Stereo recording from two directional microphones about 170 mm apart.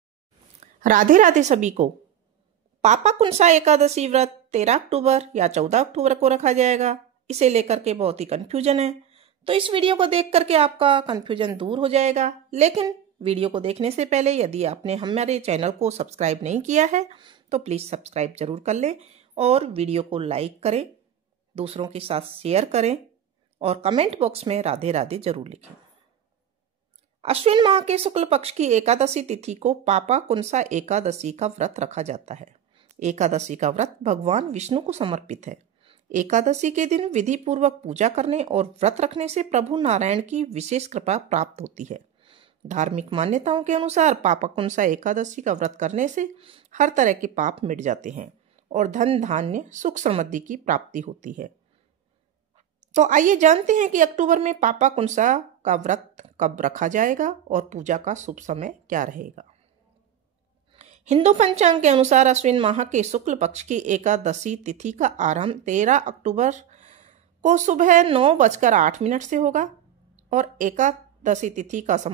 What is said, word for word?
राधे राधे सभी को। पापा कुंसा एकादशी व्रत तेरह अक्टूबर या चौदह अक्टूबर को रखा जाएगा, इसे लेकर के बहुत ही कंफ्यूजन है। तो इस वीडियो को देख करके आपका कंफ्यूजन दूर हो जाएगा। लेकिन वीडियो को देखने से पहले यदि आपने हमारे चैनल को सब्सक्राइब नहीं किया है तो प्लीज़ सब्सक्राइब जरूर कर लें और वीडियो को लाइक करें, दूसरों के साथ शेयर करें और कमेंट बॉक्स में राधे राधे जरूर लिखें। अश्विन माह के शुक्ल पक्ष की एकादशी तिथि को पापा कुंसा एकादशी का व्रत रखा जाता है। एकादशी का व्रत भगवान विष्णु को समर्पित है। एकादशी के दिन विधि पूर्वक पूजा करने और व्रत रखने से प्रभु नारायण की विशेष कृपा प्राप्त होती है। धार्मिक मान्यताओं के अनुसार पापा कुंसा एकादशी का व्रत करने से हर तरह के पाप मिट जाते हैं और धन धान्य सुख समृद्धि की प्राप्ति होती है। तो आइए जानते हैं कि अक्टूबर में पापा कुंसा का व्रत कब रखा जाएगा और पूजा का शुभ समय क्या रहेगा। हिंदू पंचांग के अनुसार अश्विन माह के शुक्ल पक्ष की एकादशी तिथि का आरंभ तेरह अक्टूबर को सुबह नौ बजकर आठ मिनट से होगा और एकादशी तिथि का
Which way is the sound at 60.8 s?
40° right (ahead or behind).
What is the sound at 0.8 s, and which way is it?
A woman's voice, 50° right (ahead or behind).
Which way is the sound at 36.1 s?
45° right (ahead or behind).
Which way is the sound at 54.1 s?
45° right (ahead or behind).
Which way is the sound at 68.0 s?
35° right (ahead or behind).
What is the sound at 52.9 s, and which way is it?
Speech, 45° right (ahead or behind).